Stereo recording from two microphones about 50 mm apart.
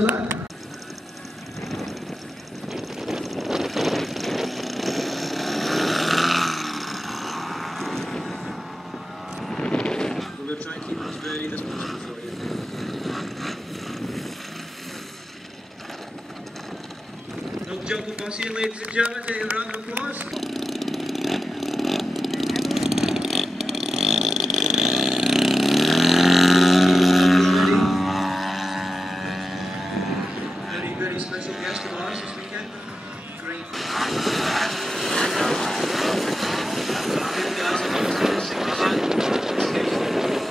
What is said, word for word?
We're going to try and keep it as varied as possible for you. Good job for Bossy, ladies and gentlemen. Take a round of applause. Very, very special guest of ours this weekend. Great.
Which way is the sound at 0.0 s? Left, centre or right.
Right.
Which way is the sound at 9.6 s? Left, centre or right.
Centre.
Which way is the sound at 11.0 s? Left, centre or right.
Centre.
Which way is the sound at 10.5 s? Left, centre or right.
Left.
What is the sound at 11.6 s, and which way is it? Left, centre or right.
Vehicle, centre.